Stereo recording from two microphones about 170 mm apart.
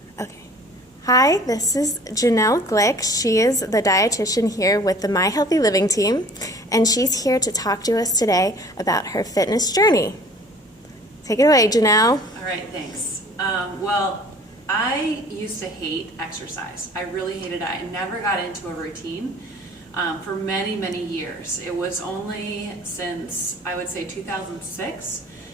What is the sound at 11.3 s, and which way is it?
A woman's voice, 20° left (ahead or behind).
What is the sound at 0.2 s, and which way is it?
A woman's voice, 20° left (ahead or behind).